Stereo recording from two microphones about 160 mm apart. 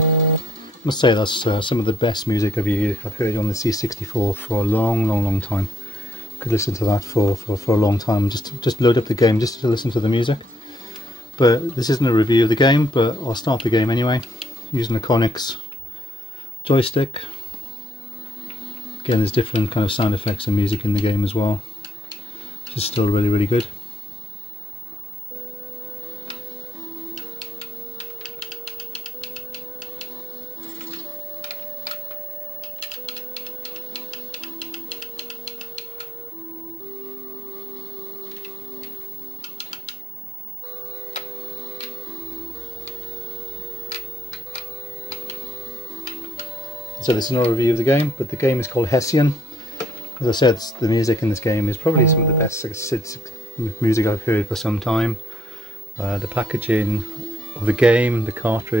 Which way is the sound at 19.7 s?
35° left (ahead or behind).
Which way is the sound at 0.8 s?
30° left (ahead or behind).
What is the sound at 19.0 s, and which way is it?
Speech, 35° left (ahead or behind).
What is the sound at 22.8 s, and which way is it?
Speech, 40° left (ahead or behind).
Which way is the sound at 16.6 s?
35° left (ahead or behind).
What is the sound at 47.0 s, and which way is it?
Speech, 25° left (ahead or behind).